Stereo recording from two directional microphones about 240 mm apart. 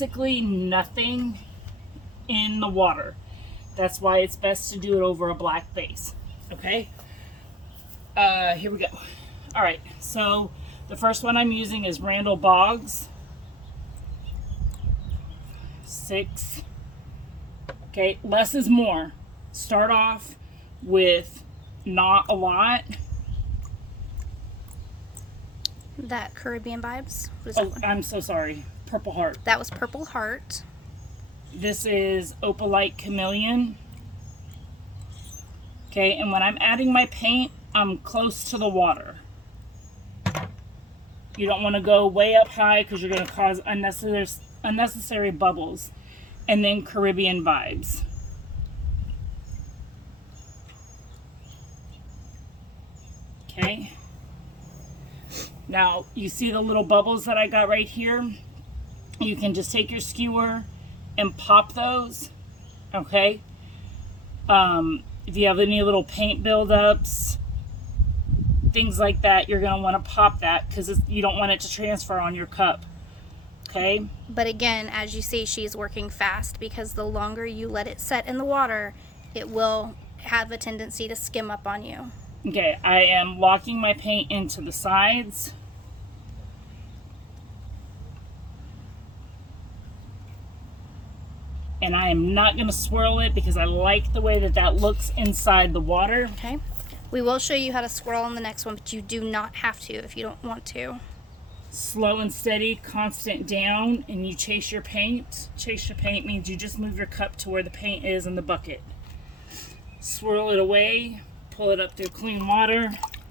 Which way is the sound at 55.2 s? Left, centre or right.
Right.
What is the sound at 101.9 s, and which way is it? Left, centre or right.
Speech, right.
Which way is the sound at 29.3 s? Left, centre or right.
Centre.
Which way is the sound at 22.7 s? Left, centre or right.
Right.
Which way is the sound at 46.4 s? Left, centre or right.
Right.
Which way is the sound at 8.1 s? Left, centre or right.
Right.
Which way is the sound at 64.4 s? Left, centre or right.
Right.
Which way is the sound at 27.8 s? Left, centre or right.
Right.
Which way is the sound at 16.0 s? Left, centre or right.
Right.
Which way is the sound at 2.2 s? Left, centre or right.
Right.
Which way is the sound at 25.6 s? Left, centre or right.
Centre.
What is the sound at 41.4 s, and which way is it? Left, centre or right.
Speech, right.